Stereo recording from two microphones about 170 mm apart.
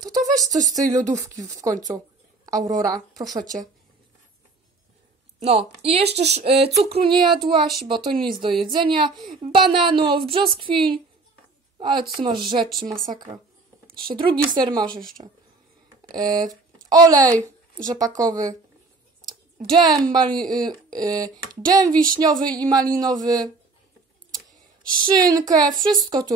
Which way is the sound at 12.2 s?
30° right (ahead or behind).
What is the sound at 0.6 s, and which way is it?
A woman's voice, 20° right (ahead or behind).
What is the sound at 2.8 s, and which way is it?
A woman's voice, 20° right (ahead or behind).